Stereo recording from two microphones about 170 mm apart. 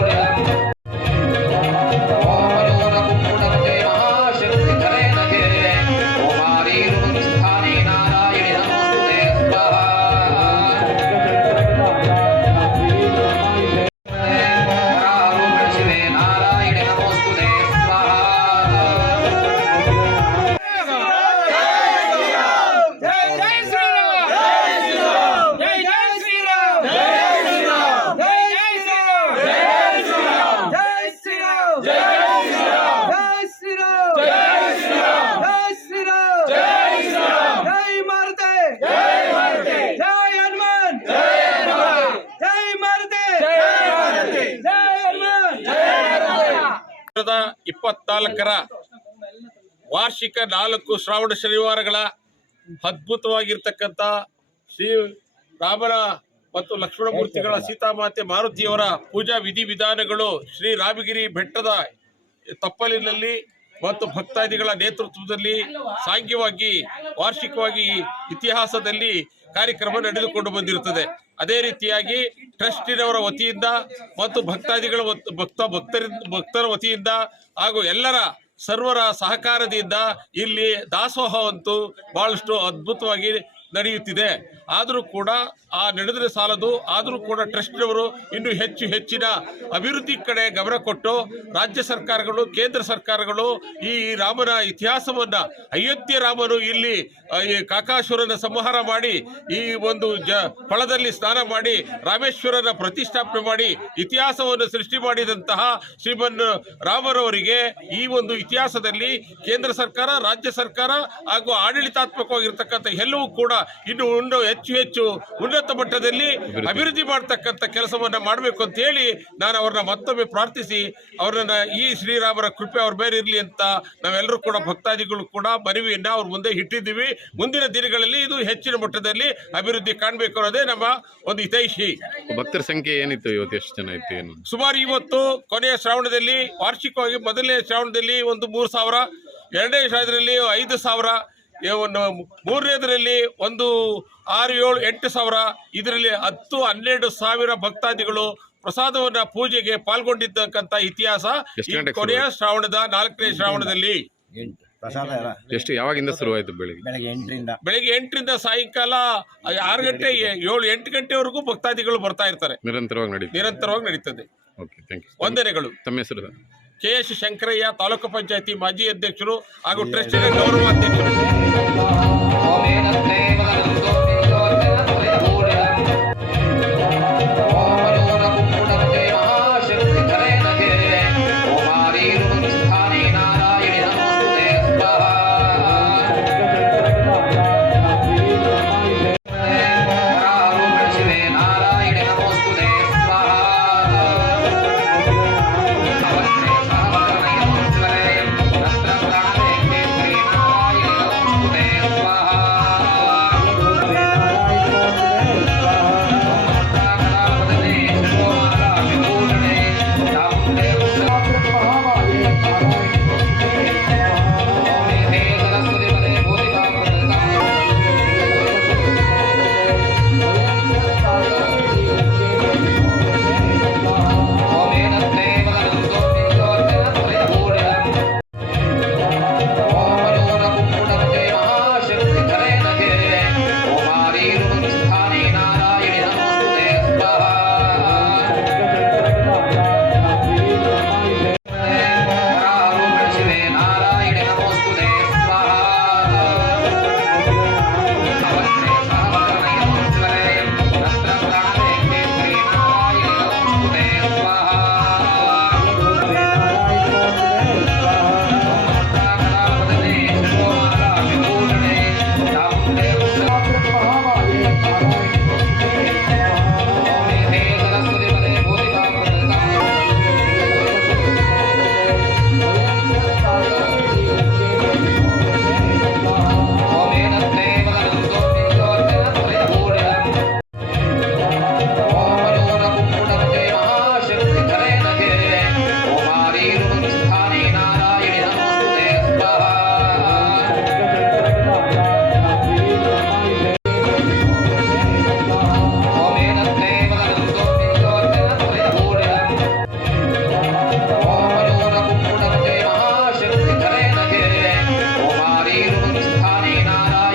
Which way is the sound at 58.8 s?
5° left (ahead or behind).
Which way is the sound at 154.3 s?
15° left (ahead or behind).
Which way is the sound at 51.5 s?
10° right (ahead or behind).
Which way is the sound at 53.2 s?
10° left (ahead or behind).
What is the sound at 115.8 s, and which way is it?
A man's voice, 15° right (ahead or behind).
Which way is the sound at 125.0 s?
5° right (ahead or behind).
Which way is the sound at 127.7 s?
Centre (ahead or behind).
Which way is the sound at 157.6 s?
5° right (ahead or behind).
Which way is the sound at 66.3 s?
Centre (ahead or behind).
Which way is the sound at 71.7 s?
10° right (ahead or behind).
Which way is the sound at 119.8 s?
15° right (ahead or behind).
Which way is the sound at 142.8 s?
Centre (ahead or behind).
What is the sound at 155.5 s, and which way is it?
Speech, 5° right (ahead or behind).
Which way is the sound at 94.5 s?
15° right (ahead or behind).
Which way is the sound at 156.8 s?
15° left (ahead or behind).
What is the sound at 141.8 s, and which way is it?
Speech, 5° right (ahead or behind).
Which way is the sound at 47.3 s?
10° right (ahead or behind).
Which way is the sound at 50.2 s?
Centre (ahead or behind).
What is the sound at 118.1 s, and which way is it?
A man's voice, 15° right (ahead or behind).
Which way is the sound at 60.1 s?
10° right (ahead or behind).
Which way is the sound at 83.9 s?
Centre (ahead or behind).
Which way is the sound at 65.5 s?
40° right (ahead or behind).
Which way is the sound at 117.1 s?
15° right (ahead or behind).